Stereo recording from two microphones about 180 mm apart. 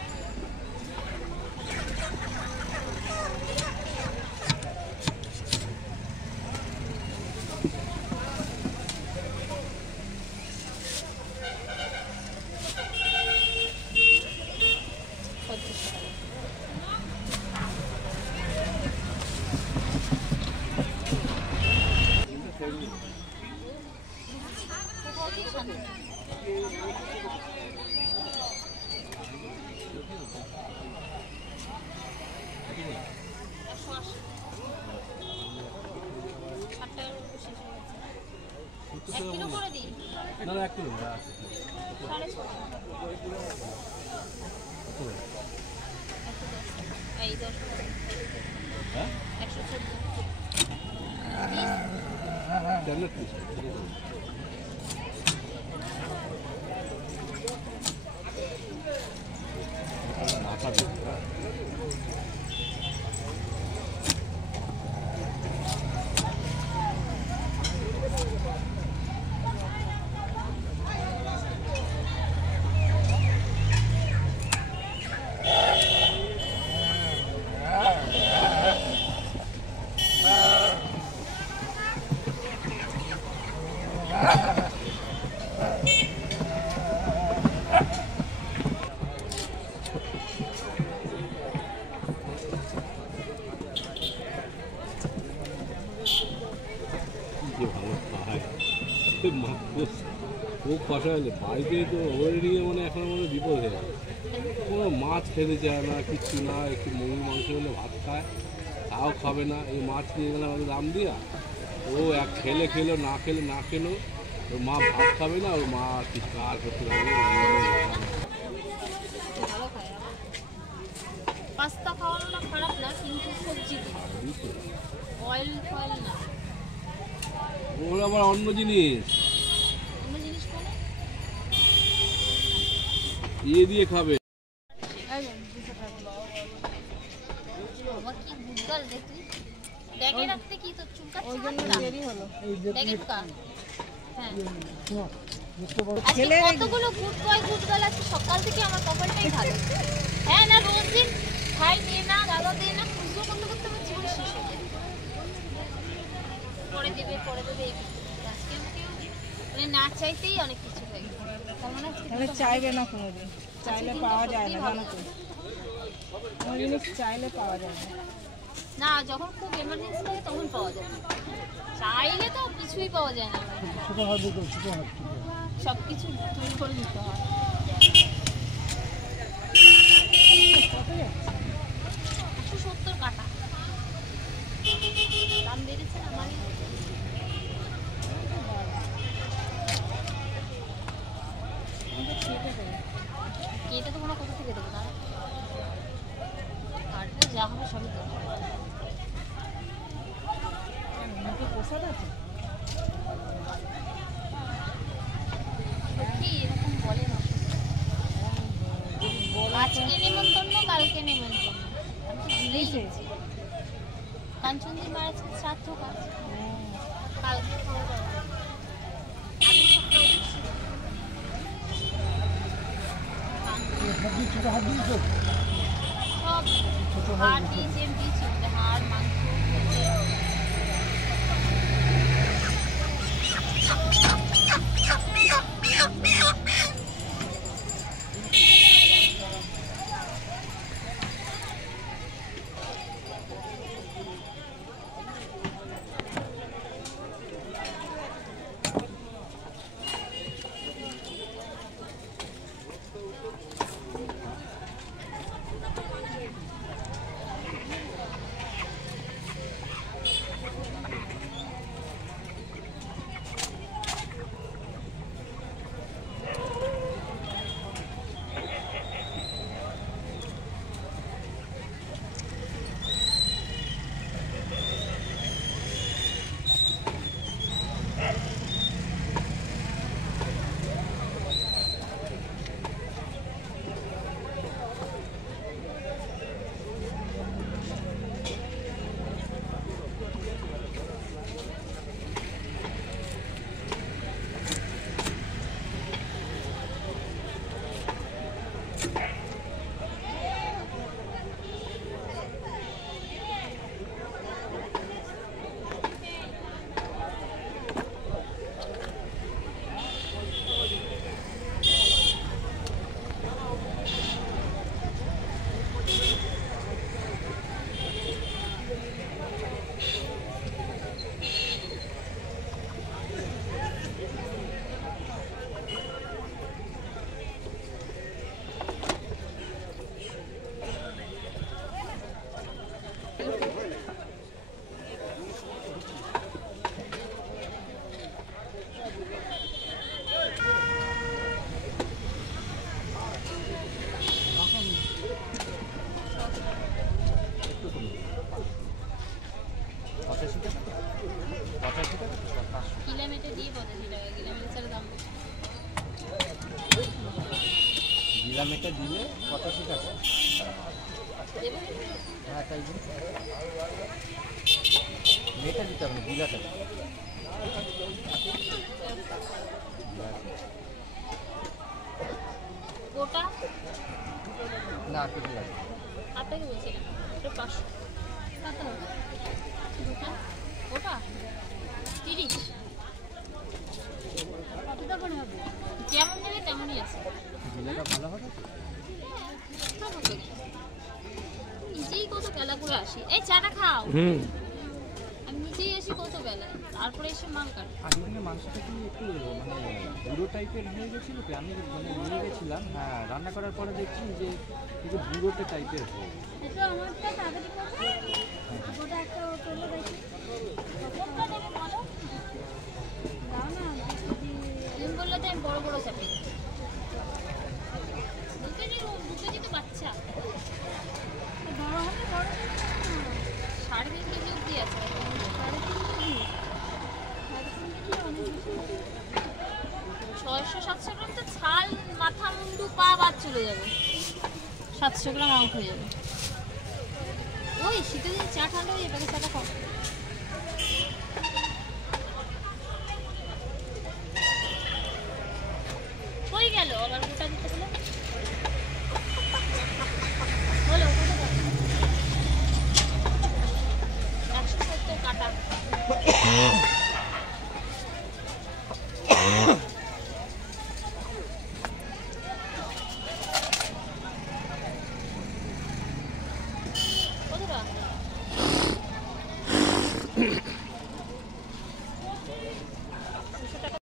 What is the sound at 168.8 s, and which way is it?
Speech, 15° right (ahead or behind).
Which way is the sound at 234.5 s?
10° right (ahead or behind).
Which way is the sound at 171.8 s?
15° right (ahead or behind).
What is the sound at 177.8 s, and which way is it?
Vehicle, 35° right (ahead or behind).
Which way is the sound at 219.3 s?
60° right (ahead or behind).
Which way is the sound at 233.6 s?
30° right (ahead or behind).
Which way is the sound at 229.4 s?
65° right (ahead or behind).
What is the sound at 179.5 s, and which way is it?
Vehicle, 60° right (ahead or behind).